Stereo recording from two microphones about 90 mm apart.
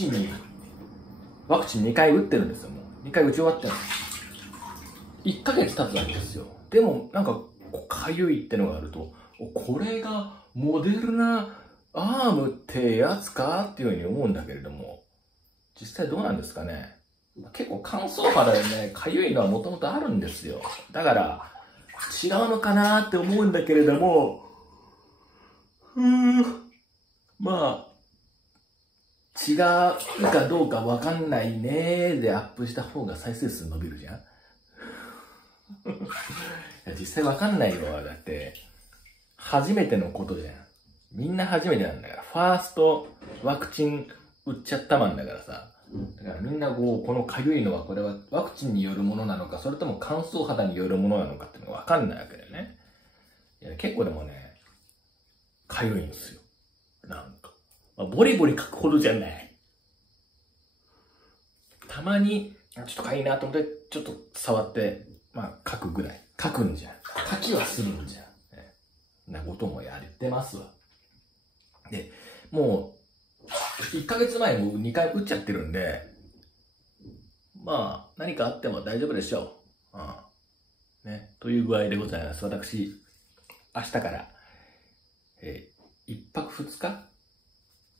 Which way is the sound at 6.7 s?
20° left (ahead or behind).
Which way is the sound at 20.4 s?
25° left (ahead or behind).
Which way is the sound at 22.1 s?
50° left (ahead or behind).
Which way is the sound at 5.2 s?
60° left (ahead or behind).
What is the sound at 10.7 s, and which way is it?
Speech, 45° left (ahead or behind).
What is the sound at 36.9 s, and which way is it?
Speech, 30° left (ahead or behind).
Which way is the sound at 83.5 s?
20° left (ahead or behind).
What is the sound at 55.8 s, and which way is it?
Speech, 20° left (ahead or behind).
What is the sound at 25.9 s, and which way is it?
Speech, 40° left (ahead or behind).